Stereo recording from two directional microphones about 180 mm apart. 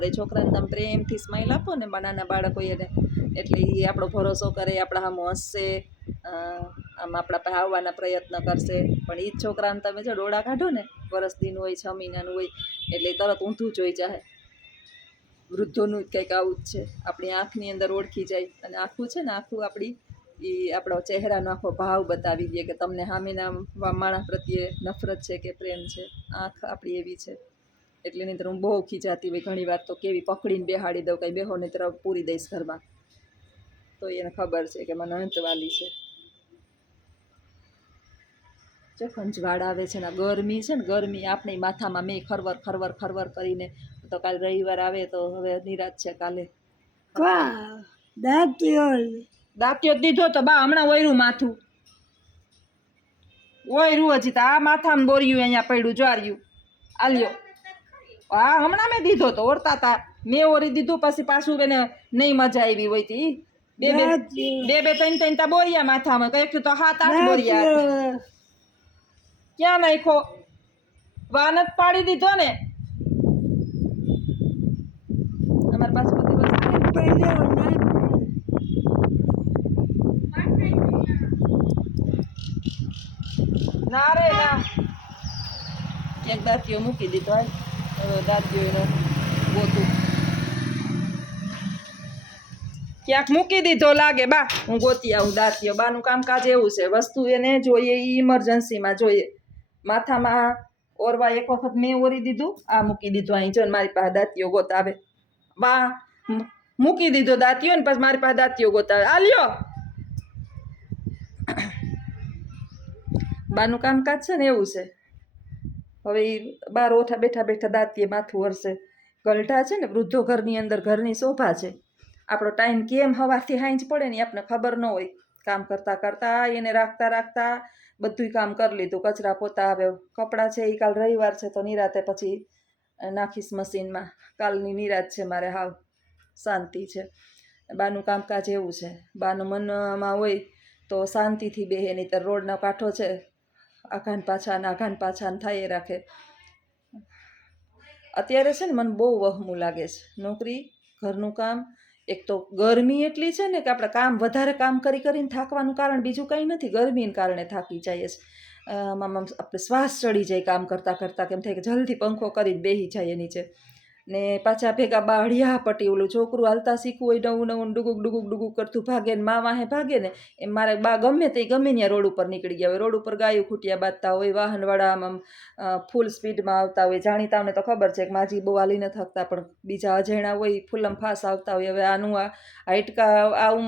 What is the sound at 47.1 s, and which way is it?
Speech, 15° right (ahead or behind).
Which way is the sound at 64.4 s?
5° left (ahead or behind).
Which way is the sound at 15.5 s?
20° left (ahead or behind).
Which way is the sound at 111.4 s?
20° left (ahead or behind).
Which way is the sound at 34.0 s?
15° left (ahead or behind).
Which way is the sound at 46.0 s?
25° left (ahead or behind).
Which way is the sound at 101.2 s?
30° left (ahead or behind).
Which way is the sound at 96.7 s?
25° left (ahead or behind).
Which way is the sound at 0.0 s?
25° left (ahead or behind).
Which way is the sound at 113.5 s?
20° left (ahead or behind).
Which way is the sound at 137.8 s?
15° left (ahead or behind).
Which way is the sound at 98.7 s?
20° left (ahead or behind).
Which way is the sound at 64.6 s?
20° left (ahead or behind).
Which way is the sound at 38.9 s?
10° left (ahead or behind).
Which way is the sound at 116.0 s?
5° left (ahead or behind).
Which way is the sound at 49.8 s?
10° left (ahead or behind).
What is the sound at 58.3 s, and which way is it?
A woman's voice, 15° left (ahead or behind).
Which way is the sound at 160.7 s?
5° left (ahead or behind).